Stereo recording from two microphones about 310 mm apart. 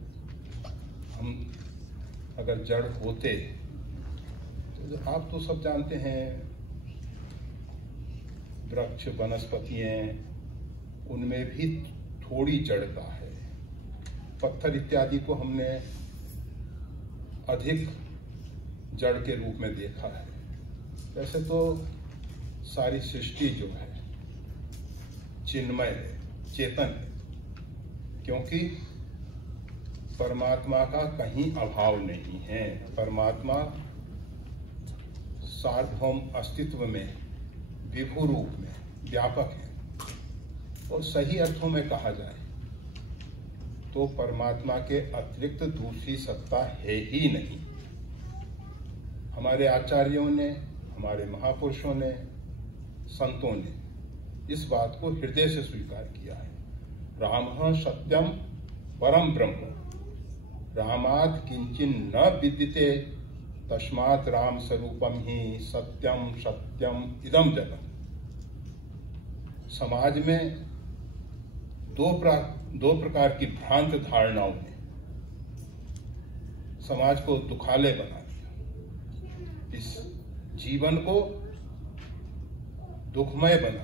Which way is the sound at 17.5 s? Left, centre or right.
Right.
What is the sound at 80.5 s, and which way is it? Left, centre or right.
Speech, right.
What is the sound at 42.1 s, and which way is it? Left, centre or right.
A man's voice, right.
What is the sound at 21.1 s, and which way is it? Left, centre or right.
Speech, right.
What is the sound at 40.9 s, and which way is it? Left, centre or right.
A man's voice, right.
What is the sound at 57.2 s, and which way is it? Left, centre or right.
A man's voice, right.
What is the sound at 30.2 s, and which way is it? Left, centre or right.
A man's voice, right.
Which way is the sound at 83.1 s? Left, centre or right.
Right.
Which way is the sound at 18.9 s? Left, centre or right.
Right.